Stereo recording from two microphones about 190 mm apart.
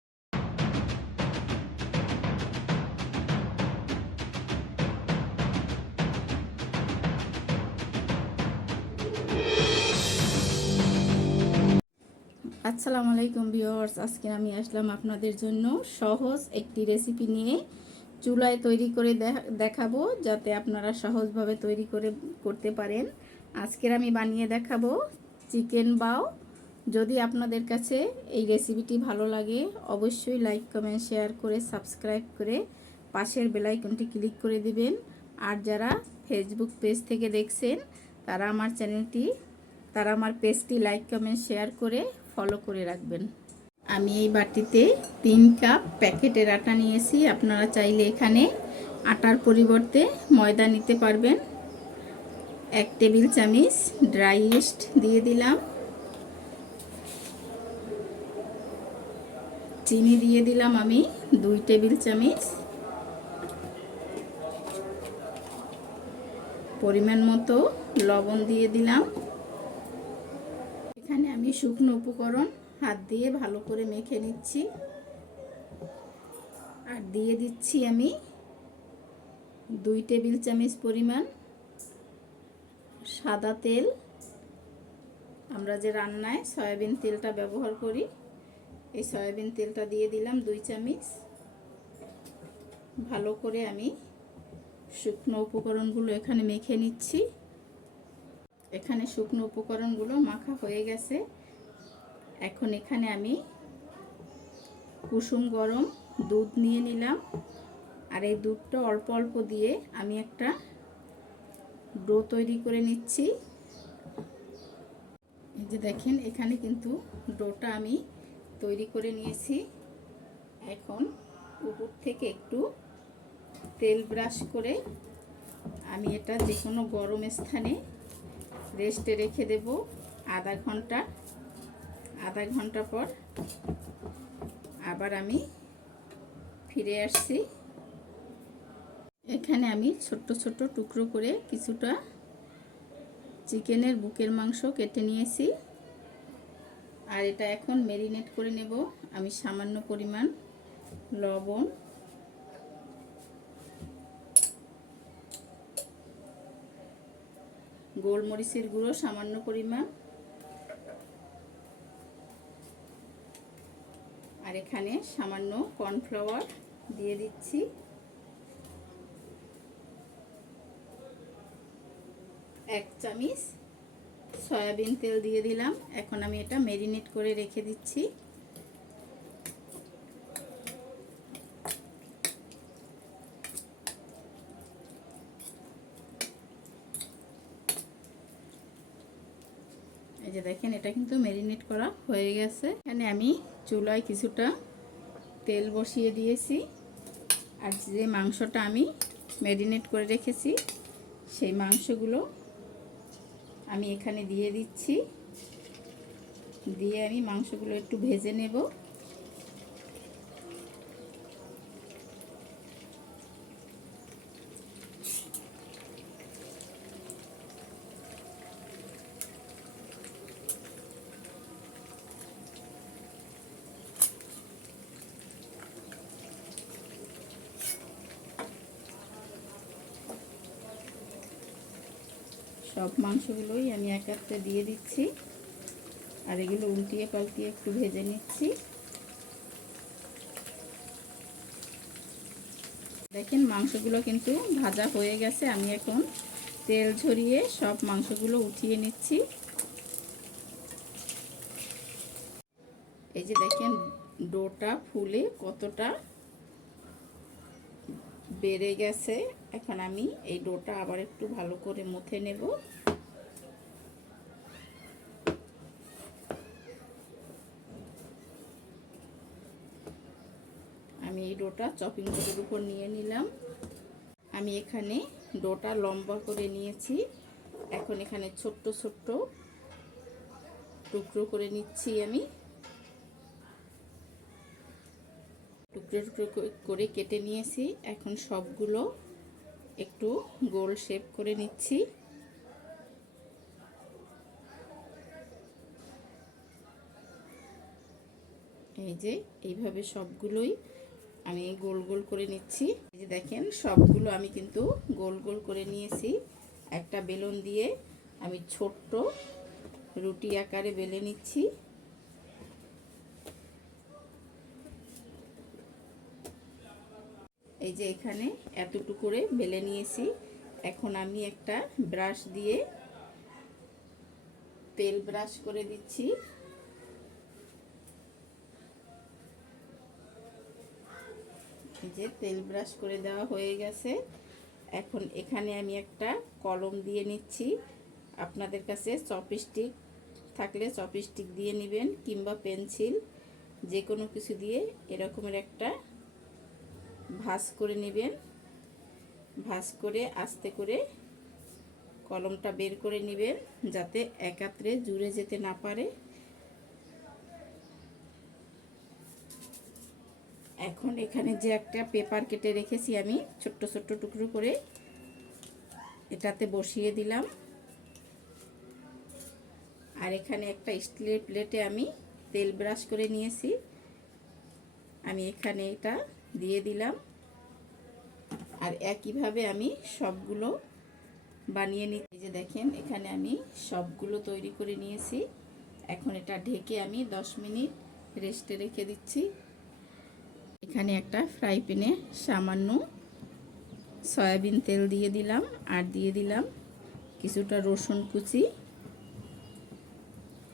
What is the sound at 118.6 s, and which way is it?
A woman's voice, 45° left (ahead or behind).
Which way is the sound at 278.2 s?
25° left (ahead or behind).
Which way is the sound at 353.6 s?
45° left (ahead or behind).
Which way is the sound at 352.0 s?
35° left (ahead or behind).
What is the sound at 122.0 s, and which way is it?
A woman's voice, 40° left (ahead or behind).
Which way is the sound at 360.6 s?
50° left (ahead or behind).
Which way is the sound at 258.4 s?
35° left (ahead or behind).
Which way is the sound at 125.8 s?
45° left (ahead or behind).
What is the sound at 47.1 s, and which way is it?
A woman's voice, 60° left (ahead or behind).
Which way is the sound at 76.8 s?
60° left (ahead or behind).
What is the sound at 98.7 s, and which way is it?
A woman's voice, 55° left (ahead or behind).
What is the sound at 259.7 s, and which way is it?
A woman's voice, 40° left (ahead or behind).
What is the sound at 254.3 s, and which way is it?
Speech, 45° left (ahead or behind).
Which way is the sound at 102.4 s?
50° left (ahead or behind).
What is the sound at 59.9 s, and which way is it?
A woman's voice, 65° left (ahead or behind).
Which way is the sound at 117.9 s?
60° left (ahead or behind).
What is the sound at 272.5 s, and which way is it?
Speech, 50° left (ahead or behind).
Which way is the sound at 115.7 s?
60° left (ahead or behind).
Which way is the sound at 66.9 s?
65° left (ahead or behind).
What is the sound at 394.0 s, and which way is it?
A woman's voice, 60° left (ahead or behind).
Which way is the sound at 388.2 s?
50° left (ahead or behind).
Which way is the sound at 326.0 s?
60° left (ahead or behind).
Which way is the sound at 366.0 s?
55° left (ahead or behind).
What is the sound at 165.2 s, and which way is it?
Speech, 50° left (ahead or behind).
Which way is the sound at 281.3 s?
25° left (ahead or behind).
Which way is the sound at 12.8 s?
15° left (ahead or behind).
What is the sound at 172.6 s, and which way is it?
A woman's voice, 40° left (ahead or behind).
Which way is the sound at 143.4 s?
60° left (ahead or behind).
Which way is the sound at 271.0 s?
40° left (ahead or behind).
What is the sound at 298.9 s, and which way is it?
A woman's voice, 40° left (ahead or behind).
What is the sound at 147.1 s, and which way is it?
Speech, 60° left (ahead or behind).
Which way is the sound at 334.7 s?
35° left (ahead or behind).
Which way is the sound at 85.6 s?
55° left (ahead or behind).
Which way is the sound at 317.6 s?
60° left (ahead or behind).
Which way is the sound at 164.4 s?
50° left (ahead or behind).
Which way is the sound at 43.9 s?
55° left (ahead or behind).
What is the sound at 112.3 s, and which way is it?
A woman's voice, 55° left (ahead or behind).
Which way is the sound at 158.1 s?
55° left (ahead or behind).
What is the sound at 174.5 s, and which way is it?
A woman's voice, 40° left (ahead or behind).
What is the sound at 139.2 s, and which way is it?
A woman's voice, 60° left (ahead or behind).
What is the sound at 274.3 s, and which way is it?
A woman's voice, 40° left (ahead or behind).